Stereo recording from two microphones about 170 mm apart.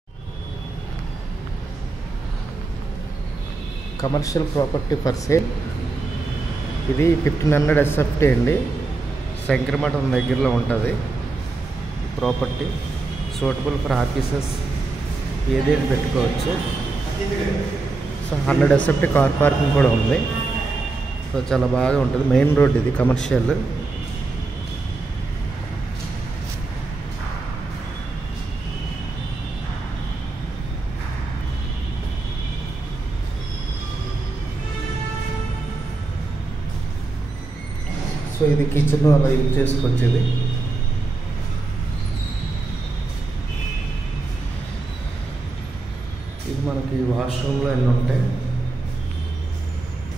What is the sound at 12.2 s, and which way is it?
A man's voice, 5° left (ahead or behind).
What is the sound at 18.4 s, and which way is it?
A man's voice, 5° left (ahead or behind).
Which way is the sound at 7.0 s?
15° left (ahead or behind).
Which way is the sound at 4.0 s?
20° left (ahead or behind).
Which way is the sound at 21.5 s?
5° left (ahead or behind).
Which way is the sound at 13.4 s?
5° left (ahead or behind).